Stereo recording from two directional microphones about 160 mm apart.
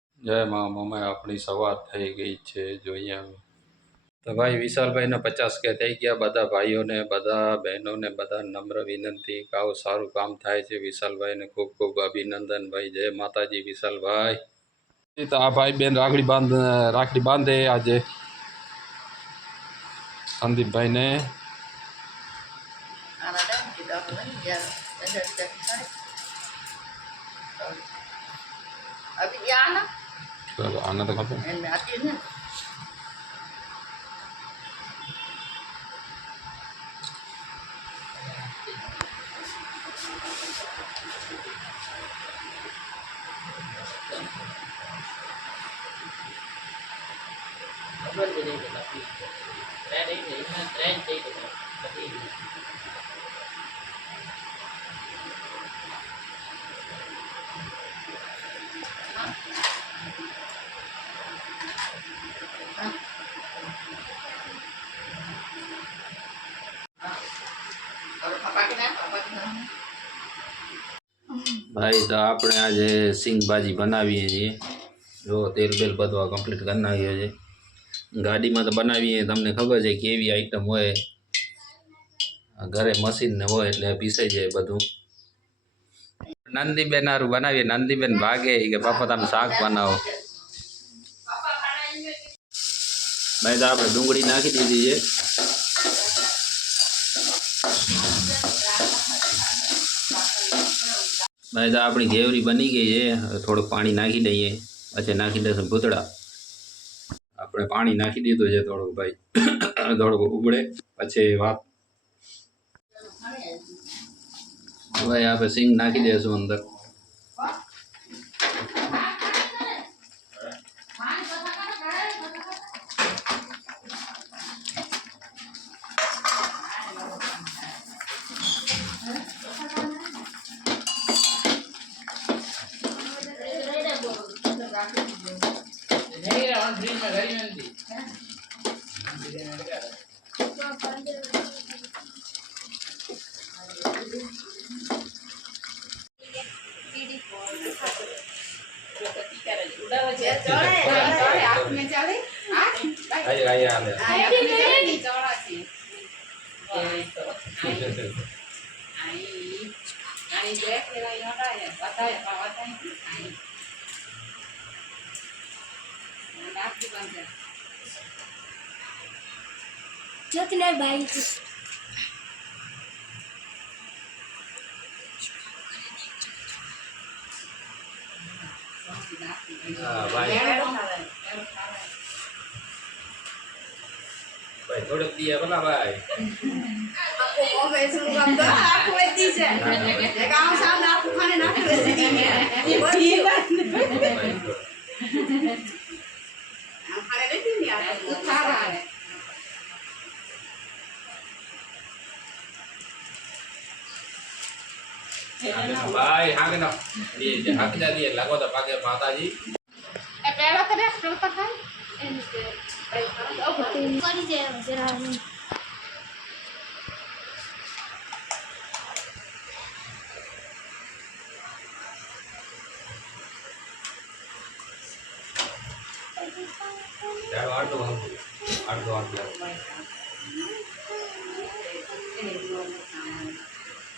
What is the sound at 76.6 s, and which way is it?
Speech, 10° right (ahead or behind).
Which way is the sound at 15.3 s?
Centre (ahead or behind).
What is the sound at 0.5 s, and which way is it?
Speech, 15° right (ahead or behind).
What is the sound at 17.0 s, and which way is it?
Speech, centre (ahead or behind).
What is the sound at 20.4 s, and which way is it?
Speech, 5° right (ahead or behind).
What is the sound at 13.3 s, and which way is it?
Speech, 5° left (ahead or behind).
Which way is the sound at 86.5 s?
5° left (ahead or behind).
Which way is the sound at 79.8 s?
Centre (ahead or behind).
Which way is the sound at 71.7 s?
15° right (ahead or behind).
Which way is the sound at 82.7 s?
5° right (ahead or behind).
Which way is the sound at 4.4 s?
Centre (ahead or behind).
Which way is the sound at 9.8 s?
Centre (ahead or behind).